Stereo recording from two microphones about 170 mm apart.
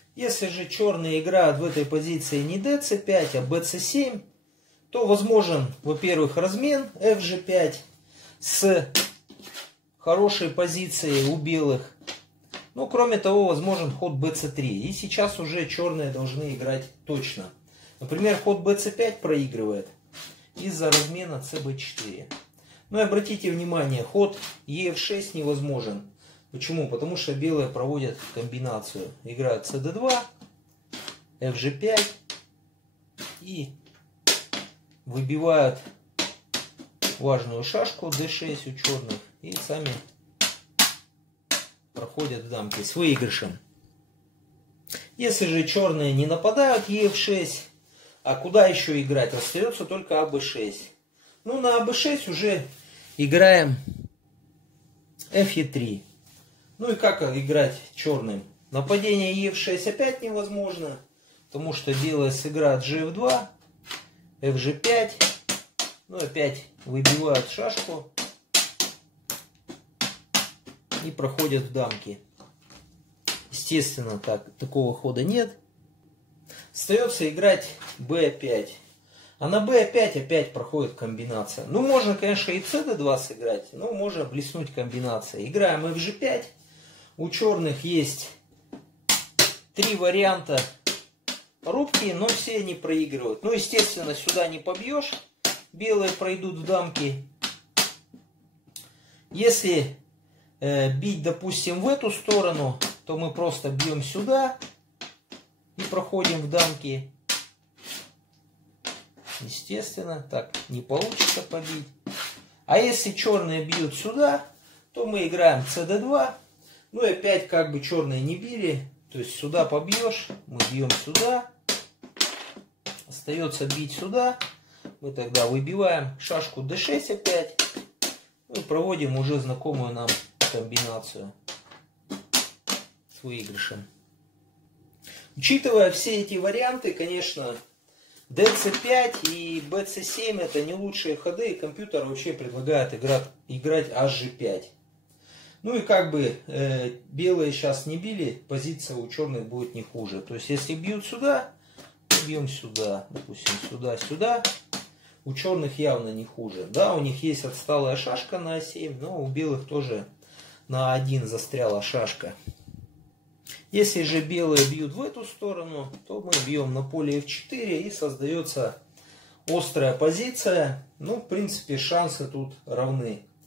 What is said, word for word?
Если же черные играют в этой позиции не дэ цэ пять, а бэ цэ семь, то возможен, во-первых, размен эф жэ пять с хорошей позицией у белых. Ну, кроме того, возможен ход бэ цэ три. И сейчас уже черные должны играть точно. Например, ход бэ цэ пять проигрывает из-за размена цэ бэ четыре. Ну и обратите внимание, ход е эф шесть невозможен. Почему? Потому что белые проводят комбинацию. Играют цэ дэ два, эф жэ пять и выбивают важную шашку дэ шесть у черных. И сами проходят дамки с выигрышем. Если же черные не нападают е эф шесть, а куда еще играть? Остается только а бэ шесть. Ну, на а бэ шесть уже играем эф е три. Ну и как играть черным? Нападение е эф шесть опять невозможно, потому что белые сыграют жэ эф два, эф жэ пять. Ну опять выбивают шашку и проходят в дамки. Естественно, так, такого хода нет. Остается играть бэ пять. А на бэ пять опять проходит комбинация. Ну, можно, конечно, и цэ дэ два сыграть, но можно блеснуть комбинацией. Играем эф жэ пять. У черных есть три варианта рубки, но все они проигрывают. Ну, естественно, сюда не побьешь. Белые пройдут в дамки. Если э, бить, допустим, в эту сторону, то мы просто бьем сюда и проходим в дамки. Естественно, так не получится побить. А если черные бьют сюда, то мы играем цэ дэ два. Ну и опять как бы черные не били. То есть сюда побьешь, мы бьем сюда. Остается бить сюда. Мы тогда выбиваем шашку дэ шесть опять. Ну и проводим уже знакомую нам комбинацию с выигрышем. Учитывая все эти варианты, конечно, дэ цэ пять и бэ цэ семь это не лучшие ходы. Компьютер вообще предлагает играть, играть аш жэ пять. Ну и как бы э, белые сейчас не били, позиция у черных будет не хуже. То есть если бьют сюда, бьем сюда, допустим, сюда, сюда. У черных явно не хуже. Да, у них есть отсталая шашка на а семь, но у белых тоже на а один застряла шашка. Если же белые бьют в эту сторону, то мы бьем на поле эф четыре и создается острая позиция. Ну, в принципе, шансы тут равны.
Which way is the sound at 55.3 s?
45° left (ahead or behind).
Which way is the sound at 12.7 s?
35° left (ahead or behind).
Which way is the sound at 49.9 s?
45° left (ahead or behind).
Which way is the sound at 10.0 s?
40° left (ahead or behind).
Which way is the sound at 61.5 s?
35° left (ahead or behind).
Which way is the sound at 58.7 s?
40° left (ahead or behind).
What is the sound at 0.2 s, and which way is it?
Speech, 40° left (ahead or behind).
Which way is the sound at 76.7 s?
45° left (ahead or behind).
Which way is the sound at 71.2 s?
45° left (ahead or behind).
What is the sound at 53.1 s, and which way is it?
Speech, 60° left (ahead or behind).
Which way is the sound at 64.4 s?
35° left (ahead or behind).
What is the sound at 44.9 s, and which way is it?
Speech, 50° left (ahead or behind).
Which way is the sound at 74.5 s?
50° left (ahead or behind).